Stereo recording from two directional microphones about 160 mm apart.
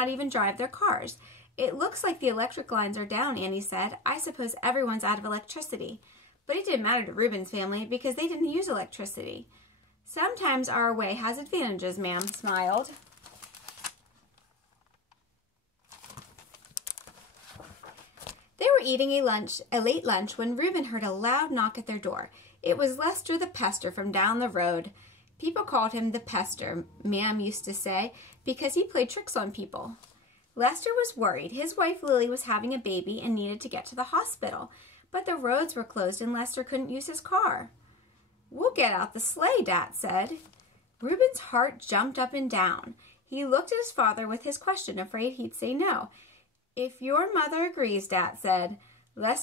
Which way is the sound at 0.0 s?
15° right (ahead or behind).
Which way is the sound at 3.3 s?
15° right (ahead or behind).